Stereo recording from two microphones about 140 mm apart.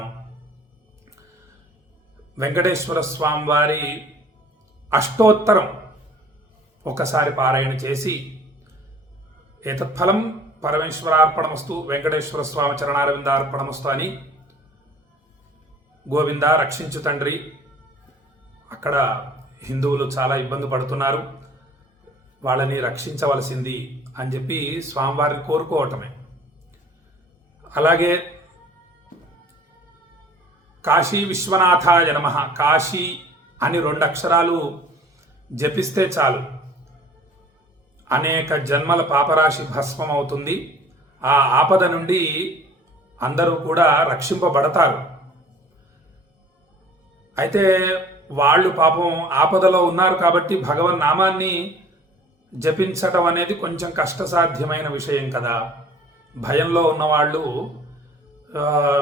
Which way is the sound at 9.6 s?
20° right (ahead or behind).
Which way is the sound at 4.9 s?
20° right (ahead or behind).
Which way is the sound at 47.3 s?
20° right (ahead or behind).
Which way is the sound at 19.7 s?
20° right (ahead or behind).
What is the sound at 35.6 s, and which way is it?
A man's voice, 20° right (ahead or behind).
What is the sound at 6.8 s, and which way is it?
A man's voice, 20° right (ahead or behind).